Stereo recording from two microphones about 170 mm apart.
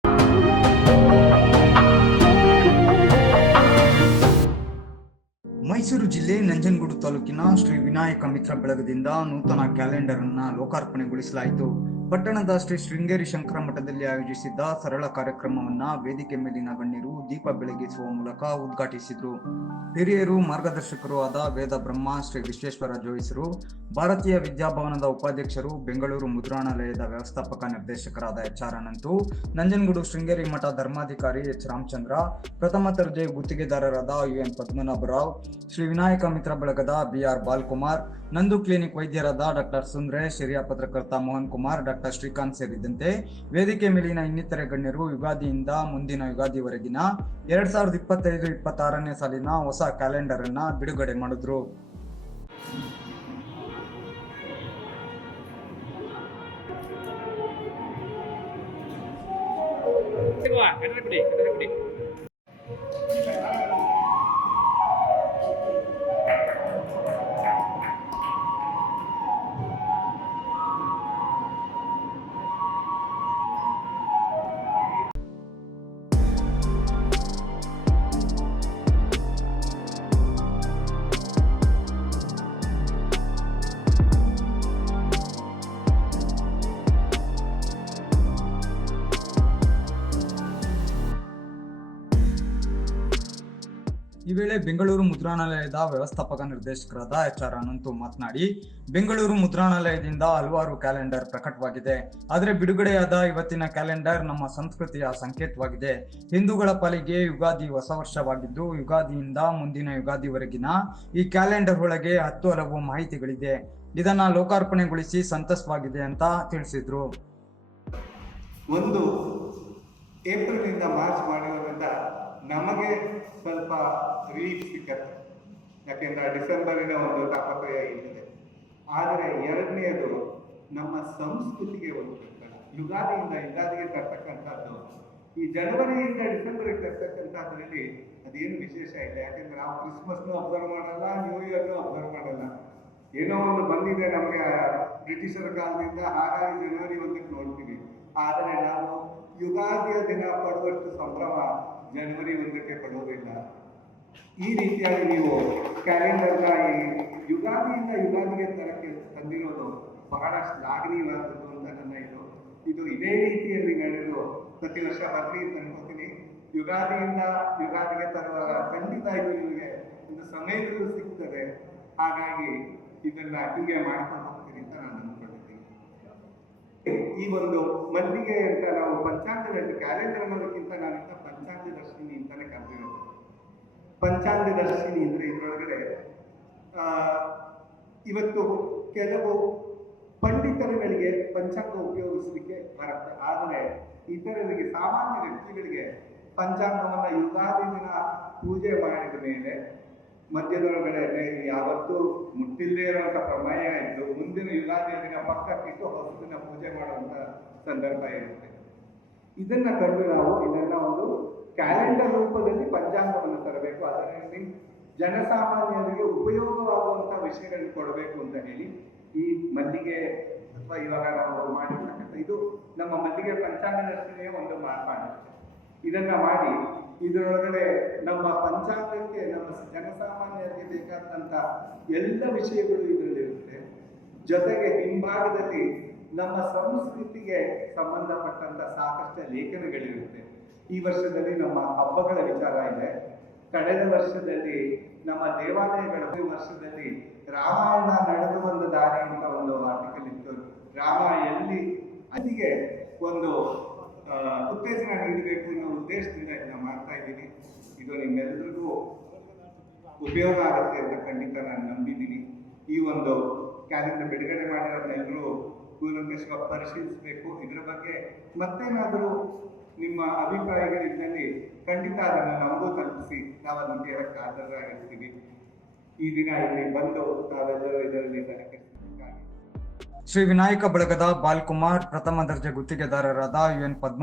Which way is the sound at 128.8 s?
90° right.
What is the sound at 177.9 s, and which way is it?
A man's voice, 85° right.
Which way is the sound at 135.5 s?
85° right.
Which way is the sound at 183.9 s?
80° right.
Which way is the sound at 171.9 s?
85° right.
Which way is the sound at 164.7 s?
85° right.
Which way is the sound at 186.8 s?
85° right.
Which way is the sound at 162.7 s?
85° right.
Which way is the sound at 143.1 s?
85° right.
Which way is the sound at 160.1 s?
80° right.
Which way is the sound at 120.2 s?
90° right.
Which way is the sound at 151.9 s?
90° right.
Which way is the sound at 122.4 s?
90° right.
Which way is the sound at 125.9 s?
85° right.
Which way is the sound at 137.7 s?
90° right.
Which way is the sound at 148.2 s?
90° right.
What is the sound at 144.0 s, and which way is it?
A man's voice, 85° right.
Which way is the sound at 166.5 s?
90° right.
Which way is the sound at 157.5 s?
90° right.